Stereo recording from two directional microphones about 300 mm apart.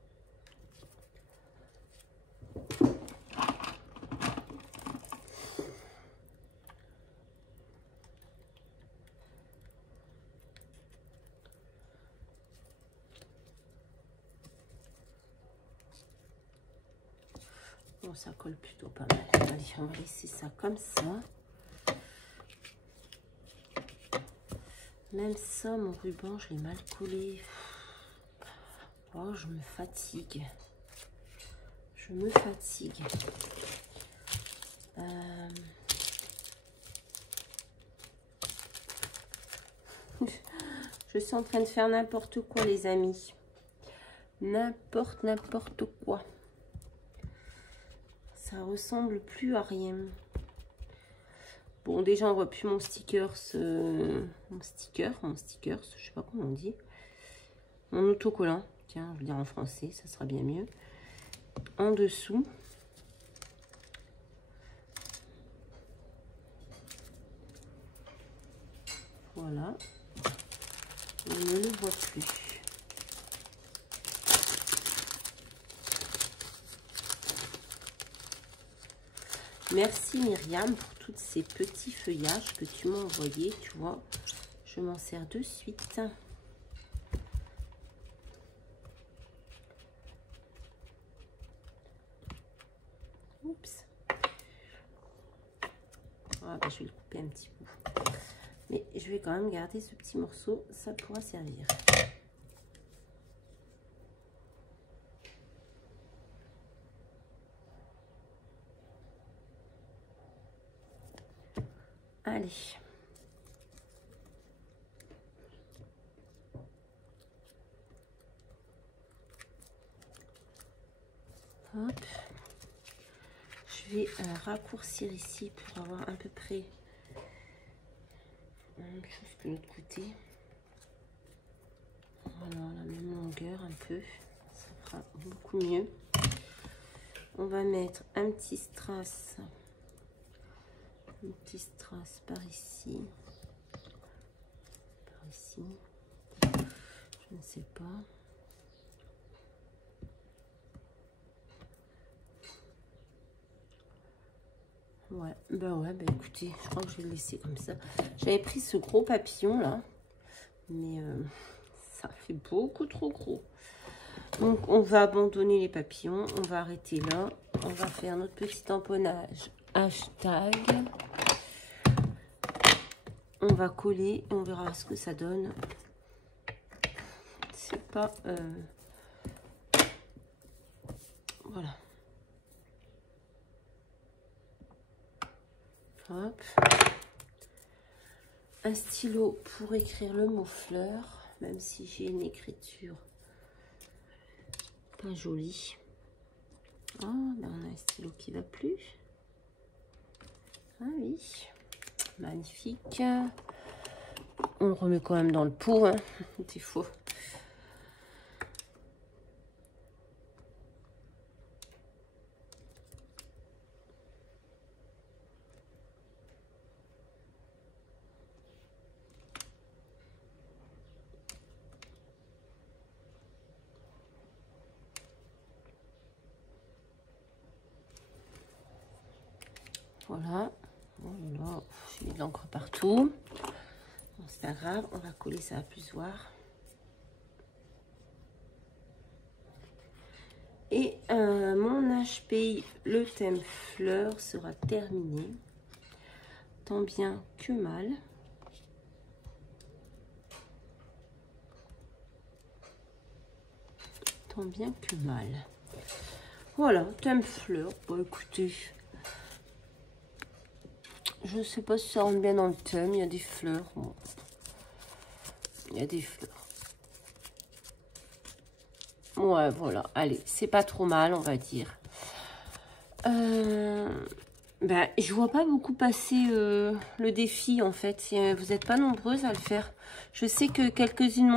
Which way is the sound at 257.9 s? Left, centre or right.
Centre.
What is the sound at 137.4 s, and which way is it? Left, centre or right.
A woman's voice, centre.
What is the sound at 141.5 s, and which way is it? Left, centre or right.
Speech, centre.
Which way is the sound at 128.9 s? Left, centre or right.
Centre.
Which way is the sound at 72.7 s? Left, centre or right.
Centre.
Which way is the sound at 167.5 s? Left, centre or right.
Centre.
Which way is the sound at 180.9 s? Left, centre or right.
Centre.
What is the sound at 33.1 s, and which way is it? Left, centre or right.
Speech, left.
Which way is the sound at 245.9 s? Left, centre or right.
Centre.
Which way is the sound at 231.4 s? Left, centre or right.
Centre.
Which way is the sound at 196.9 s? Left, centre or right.
Centre.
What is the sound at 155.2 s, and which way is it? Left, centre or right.
Speech, centre.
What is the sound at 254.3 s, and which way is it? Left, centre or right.
Speech, centre.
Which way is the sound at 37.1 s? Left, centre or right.
Centre.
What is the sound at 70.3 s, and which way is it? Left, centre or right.
Crumpling, centre.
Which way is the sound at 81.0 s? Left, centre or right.
Centre.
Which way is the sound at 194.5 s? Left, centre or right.
Centre.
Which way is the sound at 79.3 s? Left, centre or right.
Centre.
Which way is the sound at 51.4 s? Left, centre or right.
Centre.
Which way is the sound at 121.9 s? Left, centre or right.
Centre.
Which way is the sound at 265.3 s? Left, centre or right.
Centre.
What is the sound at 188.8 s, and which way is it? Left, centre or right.
Speech, centre.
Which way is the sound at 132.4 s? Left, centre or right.
Centre.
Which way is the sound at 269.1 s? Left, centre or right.
Centre.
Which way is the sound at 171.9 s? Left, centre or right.
Centre.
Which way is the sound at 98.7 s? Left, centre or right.
Centre.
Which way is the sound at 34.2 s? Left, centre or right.
Centre.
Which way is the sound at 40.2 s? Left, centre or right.
Centre.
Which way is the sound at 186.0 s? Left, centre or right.
Centre.